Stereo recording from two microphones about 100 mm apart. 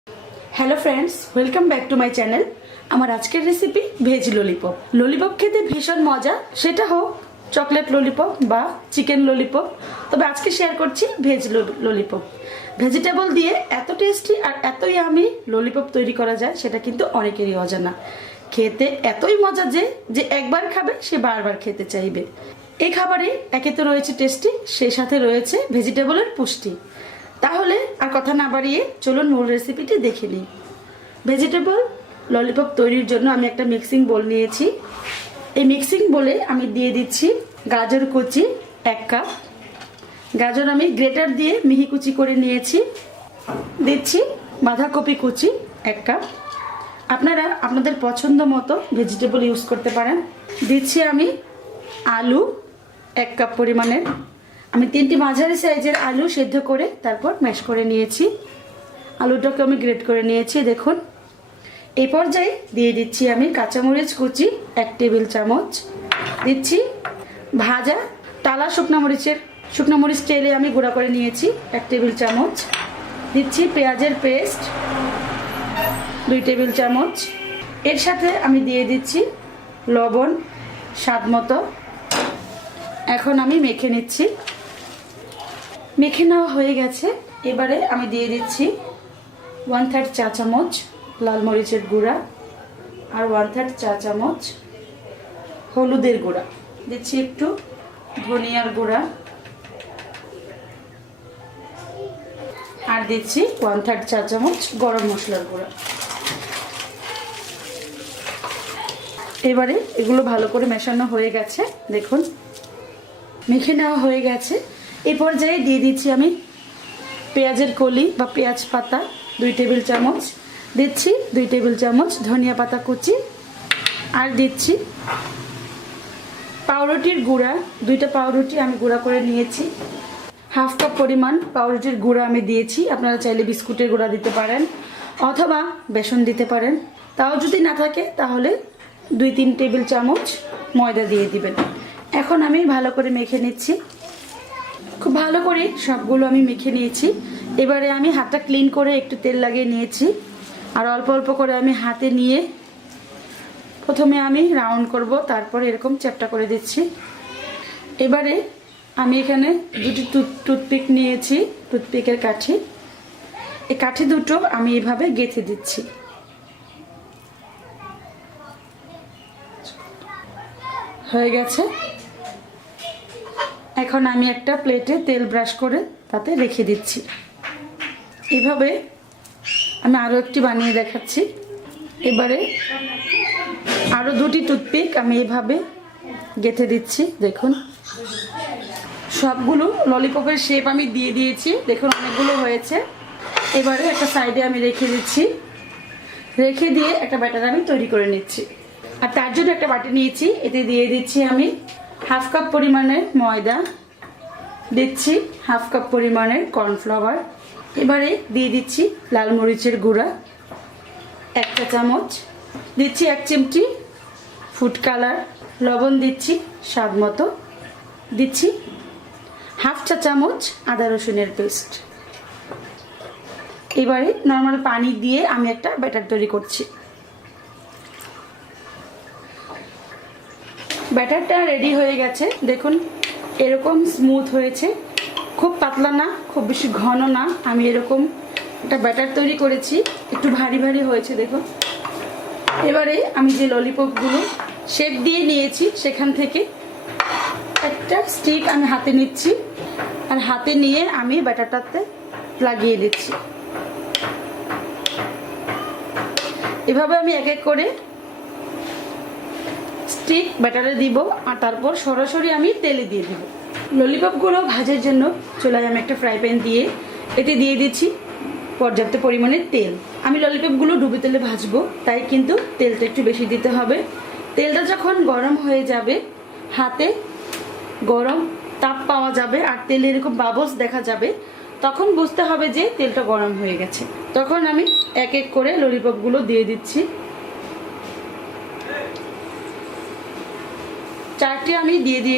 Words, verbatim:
Hello friends, welcome back to my channel. आमार आजकेर recipe भेज ललिपप। ललिपप खेते भीषण मजा, सेटा होक चकलेट ललिपप बा चिकेन ललिपप। तबे आज के शेयर करछि भेज ललिपप। भेजिटेबल दिए एत टेस्टी और एत यामी ललिपप तैरी करा जाए सेटा किन्तु अनेकेरই अजाना। खेते एतই मजा जे जे एकबार खाबे से बार बार खेते चाइबे। এই খাবারে একে তো রয়েছে টেস্টি, সেই সাথে রয়েছে ভেজিটেবলের পুষ্টি। তাহলে আর কথা না বাড়িয়ে চলুন মূল রেসিপিটি দেখে নিই। ভেজিটেবল ললিপপ তৈরির জন্য আমি একটা মিক্সিং বোল নিয়েছি। এই মিক্সিং বোলে আমি দিয়ে দিচ্ছি গাজর কুচি এক কাপ। গাজর আমি গ্রেটার দিয়ে মিহি কুচি করে নিয়েছি। দিচ্ছি বাঁধাকপি কুচি এক কাপ। আপনারা আপনাদের পছন্দ মতো ভেজিটেবল ইউজ করতে পারেন। দিচ্ছি আমি আলু এক কাপ পরিমাণের। আমি তিনটি মাঝারি সাইজের আলু সেদ্ধ করে তারপর ম্যাশ করে নিয়েছি। আলুটাকে আমি গ্রেট করে নিয়েছি দেখুন। এই পর্যায়ে দিয়ে দিচ্ছি আমি কাঁচামরিচ কুচি এক টেবিল চামচ। দিচ্ছি ভাজা টালা শুকনো মরিচের শুকনো মরিচ তেলে আমি গুঁড়া করে নিয়েছি এক টেবিল চামচ। দিচ্ছি পেঁয়াজের পেস্ট দুই টেবিল চামচ। এর সাথে আমি দিয়ে দিচ্ছি লবণ স্বাদ মতো। এখন আমি মেখে নিচ্ছি। মেখে নেওয়া হয়ে গেছে। এবারে আমি দিয়ে দিচ্ছি ওয়ান থার্ড চা চামচ লাল মরিচের গুঁড়া আর ওয়ান থার্ড চা চামচ হলুদের গুঁড়া। দিচ্ছি একটু ধনিয়ার গুঁড়া আর দিচ্ছি ওয়ান থার্ড চা চামচ গরম মশলার গুঁড়া। এবারে এগুলো ভালো করে মেশানো হয়ে গেছে দেখুন। মেখে নেওয়া হয়ে গেছে। এই পর্যায়ে দিয়ে দিচ্ছি আমি পেঁয়াজের কলি বা পেঁয়াজ পাতা দুই টেবিল চামচ। দিচ্ছি দুই টেবিল চামচ ধনিয়া পাতা কুচি আর দিচ্ছি পাউরুটির গুঁড়া। দুইটা পাউরুটি আমি গুঁড়া করে নিয়েছি। হাফ কাপ পরিমাণ পাউরুটির গুঁড়া আমি দিয়েছি। আপনারা চাইলে বিস্কুটের গুঁড়া দিতে পারেন অথবা বেসন দিতে পারেন। তাও যদি না থাকে তাহলে দুই তিন টেবিল চামচ ময়দা দিয়ে দিবেন। এখন আমি ভালো করে মেখে নিচ্ছি। খুব ভালো করে সবগুলো আমি মেখে নিয়েছি। এবারে আমি হাতটা ক্লিন করে একটু তেল লাগিয়ে নিয়েছি আর অল্প অল্প করে আমি হাতে নিয়ে প্রথমে আমি রাউন্ড করব, তারপর এরকম চ্যাপটা করে দিচ্ছি। এবারে আমি এখানে দুটি টুথপিক নিয়েছি, টুথপিকের কাঠি। এই কাঠি দুটো আমি এভাবে গেঁথে দিচ্ছি। হয়ে গেছে। এখন আমি একটা প্লেটে তেল ব্রাশ করে তাতে রেখে দিচ্ছি। এভাবে আমি আরও একটি বানিয়ে দেখাচ্ছি। এবারে আরও দুটি টুথপিক আমি এভাবে গেঁথে দিচ্ছি দেখুন। সবগুলো ললিপপের শেপ আমি দিয়ে দিয়েছি দেখুন, অনেকগুলো হয়েছে। এবারে একটা সাইডে আমি রেখে দিচ্ছি। রেখে দিয়ে একটা ব্যাটার আমি তৈরি করে নিচ্ছি। আর তার জন্য একটা বাটি নিয়েছি, এতে দিয়ে দিচ্ছি আমি হাফ কাপ পরিমাণের ময়দা। দিচ্ছি হাফ কাপ পরিমাণের কর্নফ্লাওয়ার। এবারে দিয়ে দিচ্ছি লাল মরিচের গুঁড়া এক চা চামচ। দিচ্ছি এক চিমটি ফুড কালার। লবণ দিচ্ছি স্বাদ মতো। দিচ্ছি হাফ চা চামচ আদা রসুনের পেস্ট। এবারে নর্মাল পানি দিয়ে আমি একটা ব্যাটার তৈরি করছি। ব্যাটারটা রেডি হয়ে গেছে দেখুন, এরকম স্মুথ হয়েছে। খুব পাতলা না, খুব বেশি ঘন না। আমি এরকম একটা ব্যাটার তৈরি করেছি, একটু ভারী ভারী হয়েছে দেখুন। এবারে আমি যে ললিপপগুলো শেপ দিয়ে নিয়েছি সেখান থেকে একটা স্টিক আমি হাতে নিচ্ছি আর হাতে নিয়ে আমি ব্যাটারটাতে লাগিয়ে দিচ্ছি। এভাবে আমি এক এক করে স্টিক ব্যাটারে দিব আর তারপর সরাসরি আমি তেলে দিয়ে দেব। ললিপপগুলো ভাজার জন্য চুলায় আমি একটা ফ্রাই প্যান দিয়ে এতে দিয়ে দিচ্ছি পর্যাপ্ত পরিমাণে তেল। আমি ললিপপগুলো ডুবে তেলে ভাজবো, তাই কিন্তু তেলটা একটু বেশি দিতে হবে। তেলটা যখন গরম হয়ে যাবে, হাতে গরম তাপ পাওয়া যাবে আর তেলে এরকম বাবলস দেখা যাবে, তখন বুঝতে হবে যে তেলটা গরম হয়ে গেছে। তখন আমি এক এক করে ললিপপগুলো দিয়ে দিচ্ছি। চারটি আমি দিয়ে দিয়ে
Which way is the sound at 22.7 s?
40° right (ahead or behind).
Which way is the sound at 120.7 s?
35° right (ahead or behind).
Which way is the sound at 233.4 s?
50° right (ahead or behind).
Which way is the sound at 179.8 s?
45° right (ahead or behind).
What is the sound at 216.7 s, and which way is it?
A woman's voice, 45° right (ahead or behind).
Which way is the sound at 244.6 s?
45° right (ahead or behind).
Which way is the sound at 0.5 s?
40° right (ahead or behind).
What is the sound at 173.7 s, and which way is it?
A woman's voice, 40° right (ahead or behind).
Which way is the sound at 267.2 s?
45° right (ahead or behind).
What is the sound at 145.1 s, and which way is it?
Speech, 45° right (ahead or behind).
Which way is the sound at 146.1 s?
40° right (ahead or behind).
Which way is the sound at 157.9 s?
45° right (ahead or behind).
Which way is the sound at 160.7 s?
45° right (ahead or behind).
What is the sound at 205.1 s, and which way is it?
A woman's voice, 45° right (ahead or behind).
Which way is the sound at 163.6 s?
45° right (ahead or behind).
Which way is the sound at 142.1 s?
35° right (ahead or behind).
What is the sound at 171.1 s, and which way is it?
A woman's voice, 50° right (ahead or behind).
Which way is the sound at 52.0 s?
50° right (ahead or behind).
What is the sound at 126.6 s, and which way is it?
A woman's voice, 50° right (ahead or behind).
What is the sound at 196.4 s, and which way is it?
Speech, 35° right (ahead or behind).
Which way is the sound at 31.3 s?
50° right (ahead or behind).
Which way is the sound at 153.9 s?
45° right (ahead or behind).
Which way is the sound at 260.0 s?
45° right (ahead or behind).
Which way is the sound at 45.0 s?
50° right (ahead or behind).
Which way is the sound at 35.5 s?
45° right (ahead or behind).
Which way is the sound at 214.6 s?
45° right (ahead or behind).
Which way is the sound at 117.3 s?
45° right (ahead or behind).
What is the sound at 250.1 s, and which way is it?
A woman's voice, 50° right (ahead or behind).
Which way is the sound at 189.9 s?
45° right (ahead or behind).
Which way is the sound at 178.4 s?
45° right (ahead or behind).